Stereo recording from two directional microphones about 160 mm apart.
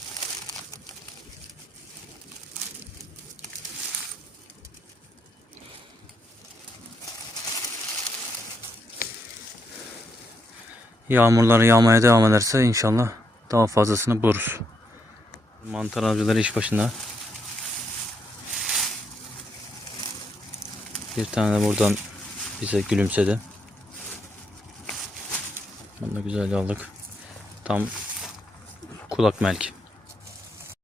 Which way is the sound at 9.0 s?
65° left (ahead or behind).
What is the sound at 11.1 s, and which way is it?
Speech, 15° right (ahead or behind).